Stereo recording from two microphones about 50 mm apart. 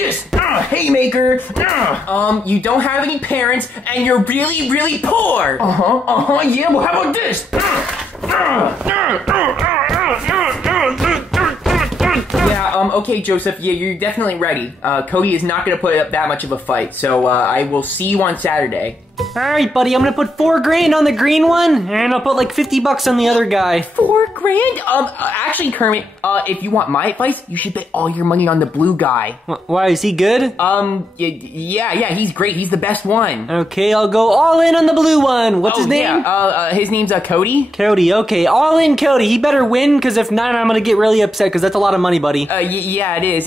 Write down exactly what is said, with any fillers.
this uh, haymaker. Uh. Um, you don't have any parents, and you're really, really poor. Uh-huh, uh-huh, yeah, well, how about this? Yeah, um, okay, Joseph, yeah, you're definitely ready. Uh, Cody is not gonna put up that much of a fight, so, uh, I will see you on Saturday. Alright, buddy, I'm gonna put four grand on the green one, and I'll put like fifty bucks on the other guy. Four grand? Um, uh, actually, Kermit, uh, if you want my advice, you should bet all your money on the blue guy. Why, is he good? Um, yeah, yeah, he's great. He's the best one. Okay, I'll go all in on the blue one. What's oh, his name? Yeah, uh, uh, his name's, uh, Cody. Cody, okay, all in Cody. He better win, because if not, I'm gonna get really upset, because that's a lot of money, buddy. Uh, y yeah, it is.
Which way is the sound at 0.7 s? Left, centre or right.
Left.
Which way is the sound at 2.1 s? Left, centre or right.
Left.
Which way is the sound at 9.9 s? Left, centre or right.
Centre.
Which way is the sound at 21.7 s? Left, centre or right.
Centre.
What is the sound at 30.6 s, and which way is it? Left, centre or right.
A woman's voice, left.